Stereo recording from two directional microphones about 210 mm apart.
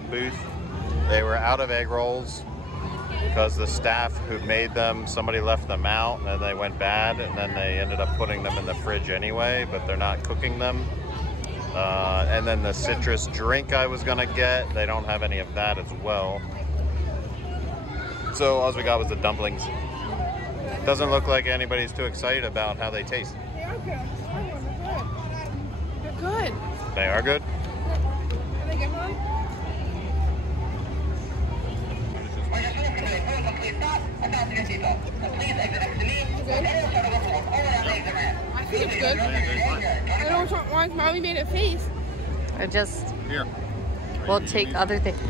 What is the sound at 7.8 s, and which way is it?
Speech, 10° right (ahead or behind).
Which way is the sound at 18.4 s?
10° right (ahead or behind).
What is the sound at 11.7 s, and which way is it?
Speech, 10° right (ahead or behind).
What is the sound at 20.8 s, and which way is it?
Speech, 10° right (ahead or behind).